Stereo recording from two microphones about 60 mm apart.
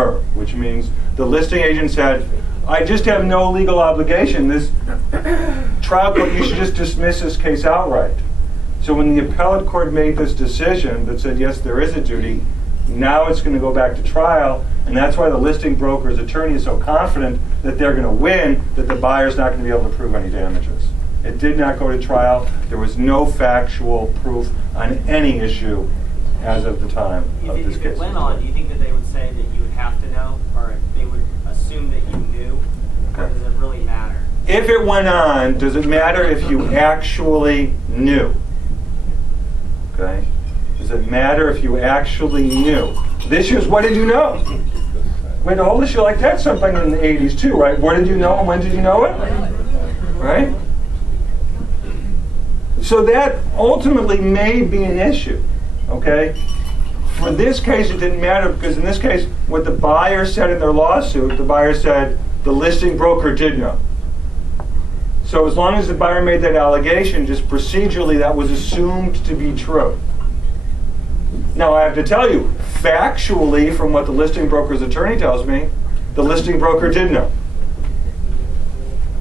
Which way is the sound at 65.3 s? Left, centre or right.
Centre.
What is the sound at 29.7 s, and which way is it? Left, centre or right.
Speech, left.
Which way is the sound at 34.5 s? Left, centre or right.
Centre.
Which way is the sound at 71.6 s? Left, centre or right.
Centre.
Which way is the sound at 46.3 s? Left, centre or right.
Centre.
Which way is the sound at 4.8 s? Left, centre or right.
Right.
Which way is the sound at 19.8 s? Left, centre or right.
Centre.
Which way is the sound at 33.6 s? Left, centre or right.
Left.